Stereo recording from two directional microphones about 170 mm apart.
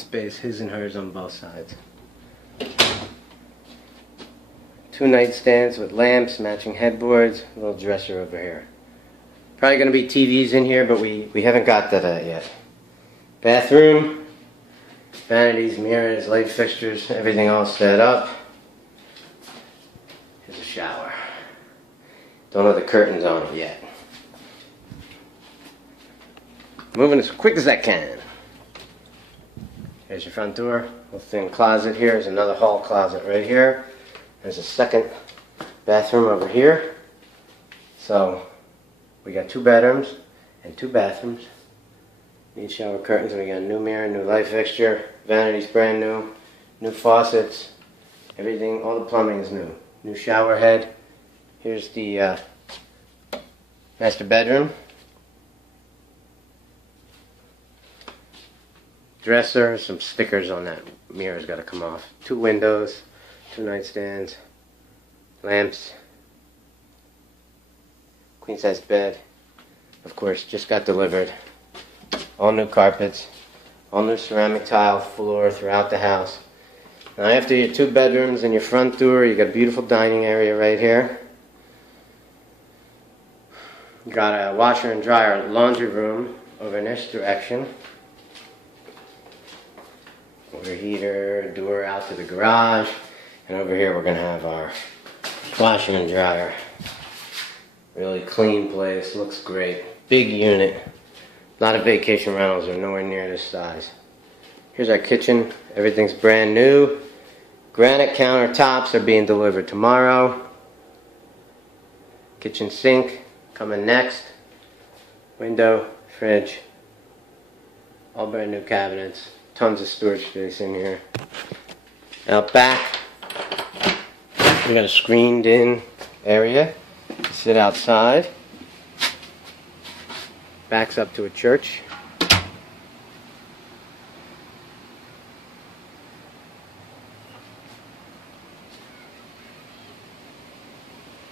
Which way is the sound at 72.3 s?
15° right (ahead or behind).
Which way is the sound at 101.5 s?
15° left (ahead or behind).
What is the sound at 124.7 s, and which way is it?
Speech, 35° left (ahead or behind).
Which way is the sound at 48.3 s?
10° right (ahead or behind).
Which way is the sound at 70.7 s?
15° right (ahead or behind).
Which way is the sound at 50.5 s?
30° right (ahead or behind).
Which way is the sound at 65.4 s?
15° right (ahead or behind).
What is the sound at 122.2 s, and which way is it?
Speech, 25° left (ahead or behind).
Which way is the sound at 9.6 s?
20° left (ahead or behind).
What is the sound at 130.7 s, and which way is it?
Speech, 15° left (ahead or behind).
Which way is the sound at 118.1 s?
10° right (ahead or behind).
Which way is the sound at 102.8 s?
10° right (ahead or behind).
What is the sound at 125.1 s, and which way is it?
Speech, 20° left (ahead or behind).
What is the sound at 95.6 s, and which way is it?
Speech, 40° left (ahead or behind).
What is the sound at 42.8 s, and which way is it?
Speech, 10° right (ahead or behind).